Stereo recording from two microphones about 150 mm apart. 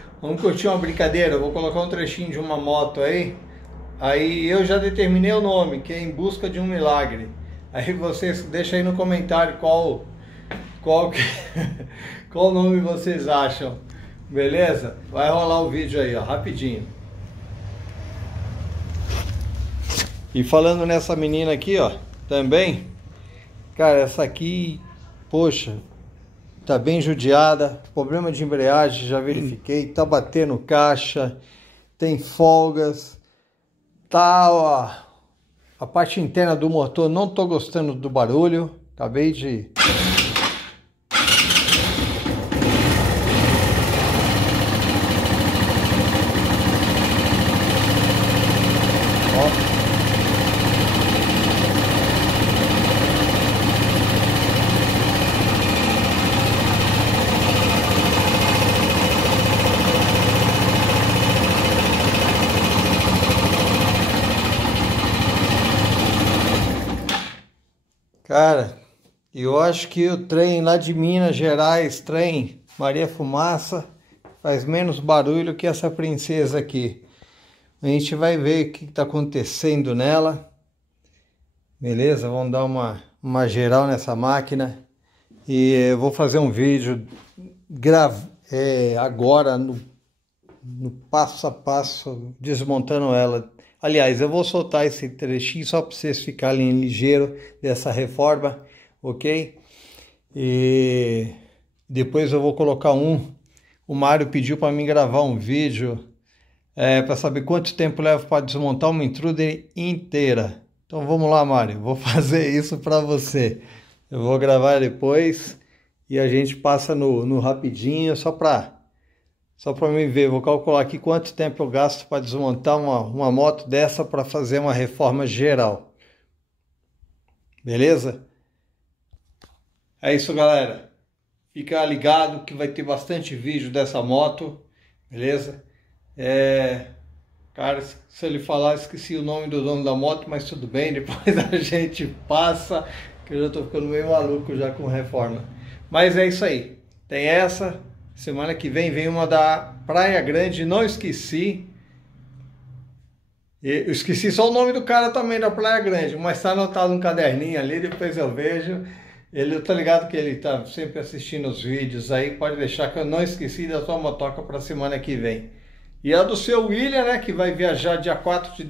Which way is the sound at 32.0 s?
20° left (ahead or behind).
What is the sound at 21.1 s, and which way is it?
Speech, centre (ahead or behind).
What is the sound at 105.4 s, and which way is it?
Speech, 5° left (ahead or behind).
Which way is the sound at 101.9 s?
Centre (ahead or behind).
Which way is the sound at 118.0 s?
10° left (ahead or behind).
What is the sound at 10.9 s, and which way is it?
Speech, 5° left (ahead or behind).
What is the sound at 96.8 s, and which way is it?
A man's voice, 25° left (ahead or behind).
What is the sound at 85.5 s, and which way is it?
A man's voice, centre (ahead or behind).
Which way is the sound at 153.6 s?
5° left (ahead or behind).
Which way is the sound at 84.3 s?
10° right (ahead or behind).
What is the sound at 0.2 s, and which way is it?
Speech, centre (ahead or behind).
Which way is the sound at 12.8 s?
5° left (ahead or behind).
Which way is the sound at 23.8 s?
10° left (ahead or behind).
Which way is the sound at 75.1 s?
Centre (ahead or behind).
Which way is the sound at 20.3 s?
5° right (ahead or behind).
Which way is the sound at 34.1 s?
10° left (ahead or behind).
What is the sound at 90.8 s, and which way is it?
A man's voice, 25° left (ahead or behind).